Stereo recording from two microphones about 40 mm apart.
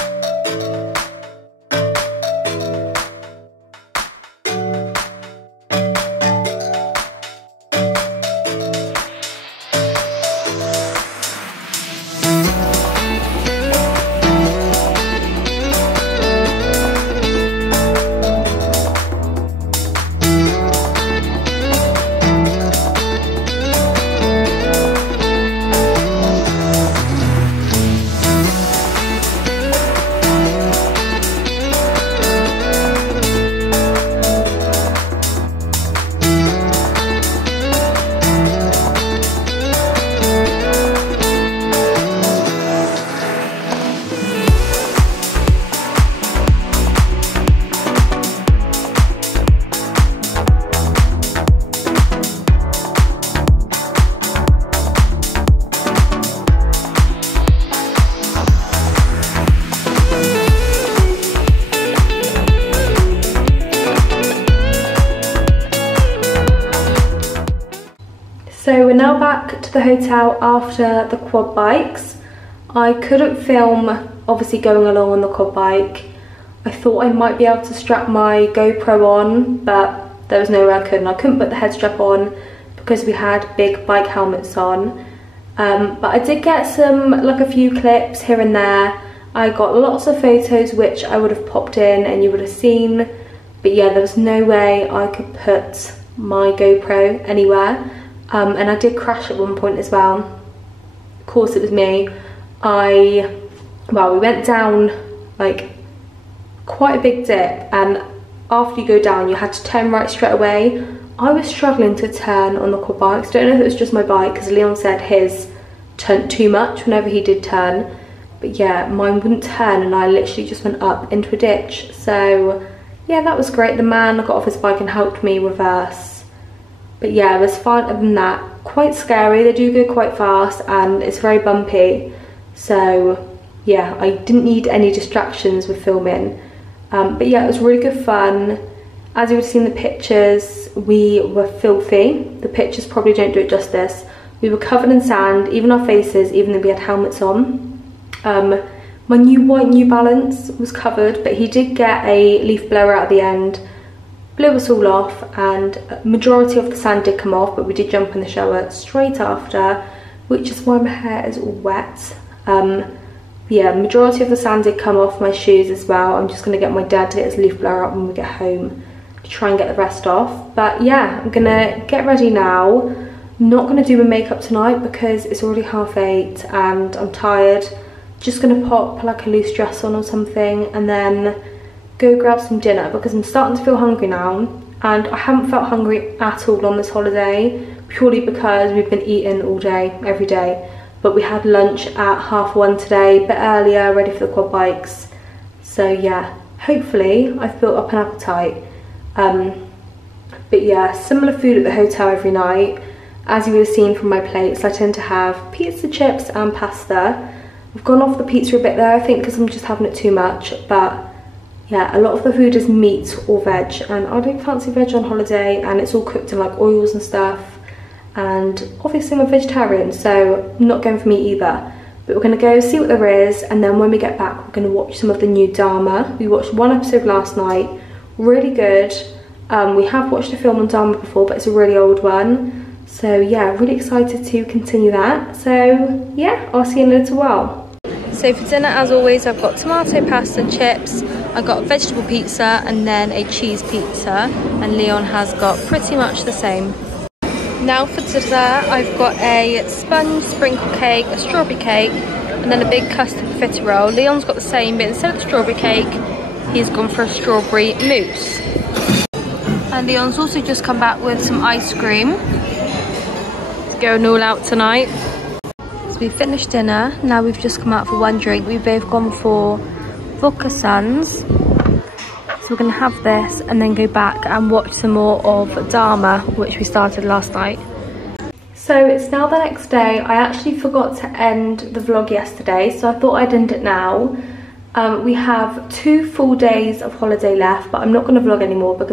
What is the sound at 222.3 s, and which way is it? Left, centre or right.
A woman's voice, centre.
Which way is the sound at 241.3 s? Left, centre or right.
Right.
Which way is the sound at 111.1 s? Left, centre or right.
Centre.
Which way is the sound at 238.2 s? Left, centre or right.
Right.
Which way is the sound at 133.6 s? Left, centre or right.
Centre.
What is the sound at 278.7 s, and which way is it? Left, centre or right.
A woman's voice, centre.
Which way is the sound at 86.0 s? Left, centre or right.
Centre.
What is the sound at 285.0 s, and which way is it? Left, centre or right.
A woman's voice, centre.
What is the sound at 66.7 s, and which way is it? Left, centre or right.
Music, centre.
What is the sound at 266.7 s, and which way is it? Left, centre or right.
A woman's voice, right.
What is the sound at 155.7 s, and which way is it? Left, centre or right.
A woman's voice, centre.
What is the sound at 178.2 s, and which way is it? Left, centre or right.
A woman's voice, centre.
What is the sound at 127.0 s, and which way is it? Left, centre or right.
A woman's voice, centre.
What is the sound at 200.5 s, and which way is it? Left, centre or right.
A woman's voice, centre.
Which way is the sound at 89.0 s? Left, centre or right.
Centre.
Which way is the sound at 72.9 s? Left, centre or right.
Centre.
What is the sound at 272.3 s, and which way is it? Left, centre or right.
A woman's voice, right.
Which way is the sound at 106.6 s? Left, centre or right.
Centre.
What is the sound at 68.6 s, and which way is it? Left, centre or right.
A woman's voice, centre.